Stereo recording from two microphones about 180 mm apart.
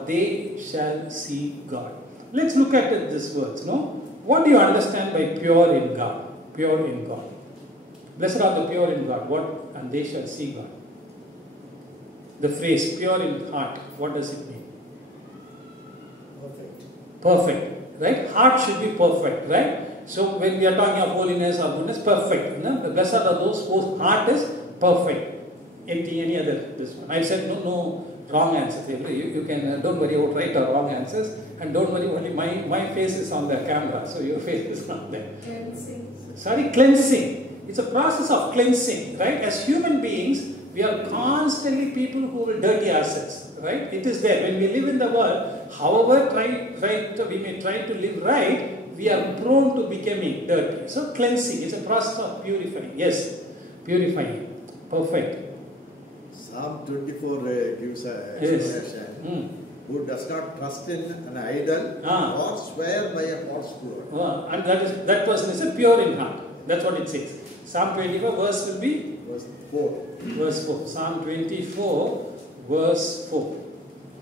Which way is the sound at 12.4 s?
45° right (ahead or behind).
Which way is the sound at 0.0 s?
45° right (ahead or behind).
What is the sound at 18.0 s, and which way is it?
A man's voice, 45° right (ahead or behind).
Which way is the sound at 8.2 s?
50° right (ahead or behind).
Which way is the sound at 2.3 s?
45° right (ahead or behind).